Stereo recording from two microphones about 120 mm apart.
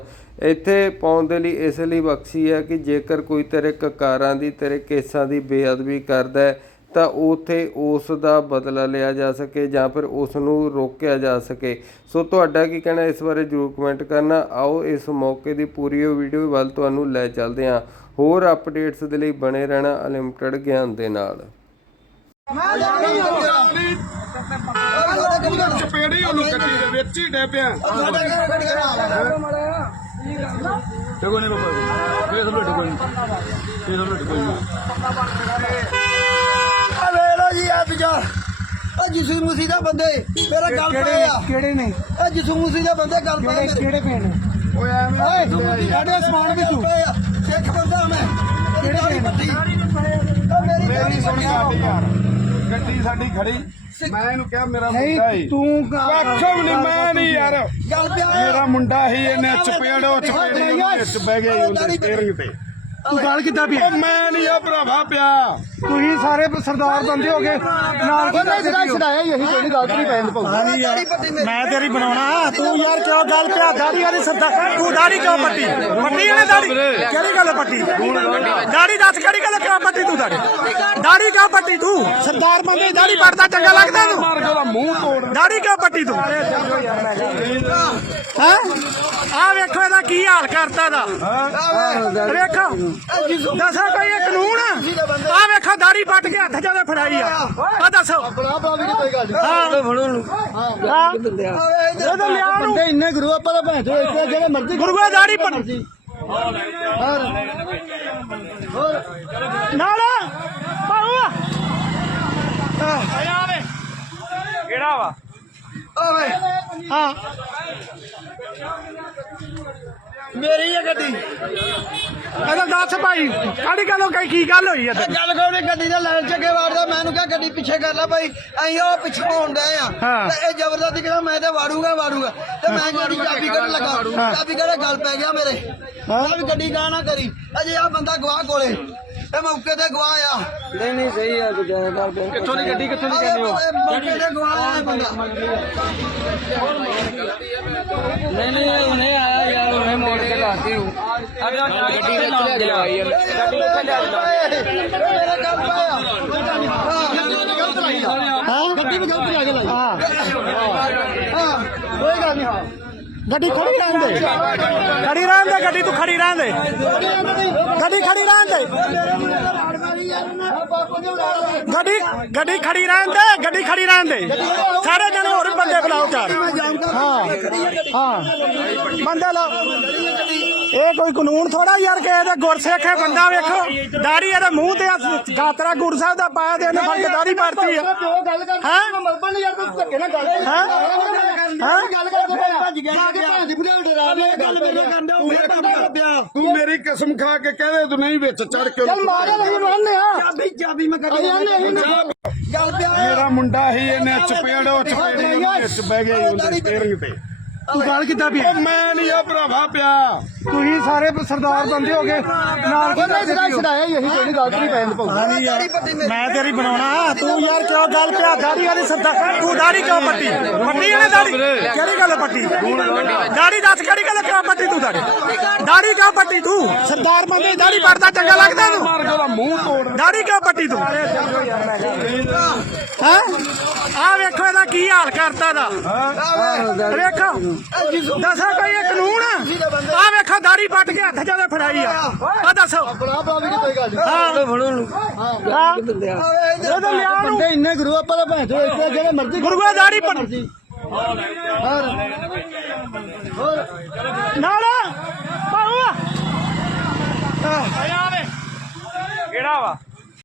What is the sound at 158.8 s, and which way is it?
Speech, 55° left (ahead or behind).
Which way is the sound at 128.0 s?
25° left (ahead or behind).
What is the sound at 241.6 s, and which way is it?
A man's voice, 5° right (ahead or behind).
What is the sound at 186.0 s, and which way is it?
A man's voice, centre (ahead or behind).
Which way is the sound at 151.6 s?
40° left (ahead or behind).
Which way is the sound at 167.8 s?
35° left (ahead or behind).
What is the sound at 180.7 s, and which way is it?
A man's voice, 75° left (ahead or behind).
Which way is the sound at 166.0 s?
Centre (ahead or behind).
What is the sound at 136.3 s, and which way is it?
A man's voice, 55° left (ahead or behind).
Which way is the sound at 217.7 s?
30° left (ahead or behind).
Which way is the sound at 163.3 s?
40° left (ahead or behind).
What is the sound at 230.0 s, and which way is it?
A man's voice, centre (ahead or behind).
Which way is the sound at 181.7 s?
30° left (ahead or behind).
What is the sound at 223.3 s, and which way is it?
A man's voice, centre (ahead or behind).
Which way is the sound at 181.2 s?
40° left (ahead or behind).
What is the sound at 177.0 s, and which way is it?
Speech, 45° left (ahead or behind).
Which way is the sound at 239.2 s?
Centre (ahead or behind).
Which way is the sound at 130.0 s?
15° left (ahead or behind).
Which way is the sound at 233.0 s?
35° left (ahead or behind).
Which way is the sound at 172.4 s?
Centre (ahead or behind).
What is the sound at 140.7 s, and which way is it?
A man's voice, 5° left (ahead or behind).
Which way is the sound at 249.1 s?
20° left (ahead or behind).